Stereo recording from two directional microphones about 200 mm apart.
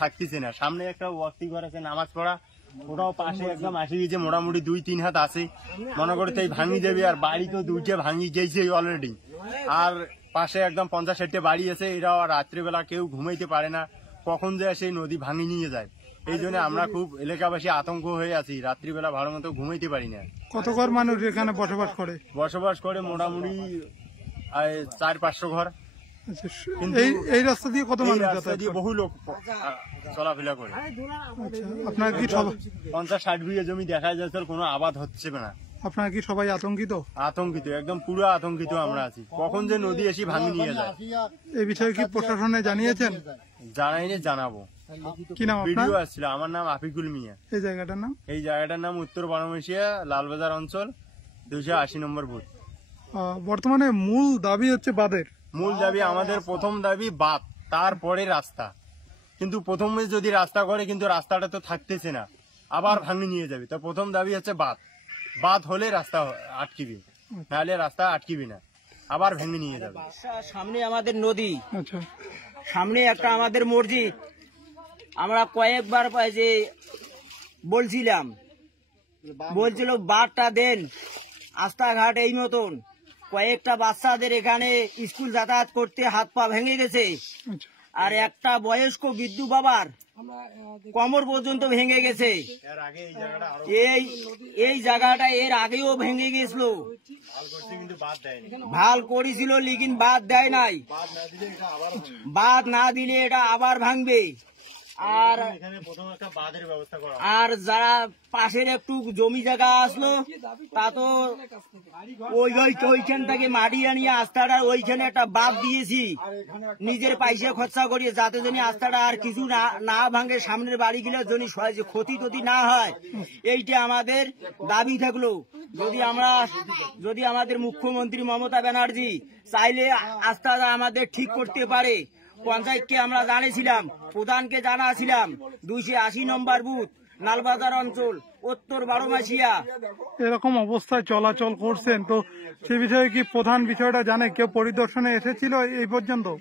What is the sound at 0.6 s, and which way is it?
A man's voice, centre (ahead or behind).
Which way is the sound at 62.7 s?
5° right (ahead or behind).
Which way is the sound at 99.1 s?
15° right (ahead or behind).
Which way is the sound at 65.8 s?
25° right (ahead or behind).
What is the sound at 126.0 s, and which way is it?
A man's voice, 15° right (ahead or behind).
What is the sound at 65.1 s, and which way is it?
Honk, 25° right (ahead or behind).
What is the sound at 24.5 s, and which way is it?
A man's voice, 5° right (ahead or behind).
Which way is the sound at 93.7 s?
15° right (ahead or behind).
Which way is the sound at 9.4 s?
25° right (ahead or behind).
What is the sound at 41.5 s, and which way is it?
A man's voice, centre (ahead or behind).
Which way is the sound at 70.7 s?
10° right (ahead or behind).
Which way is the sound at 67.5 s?
5° right (ahead or behind).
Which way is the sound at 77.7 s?
15° right (ahead or behind).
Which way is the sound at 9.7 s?
Centre (ahead or behind).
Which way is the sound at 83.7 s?
15° right (ahead or behind).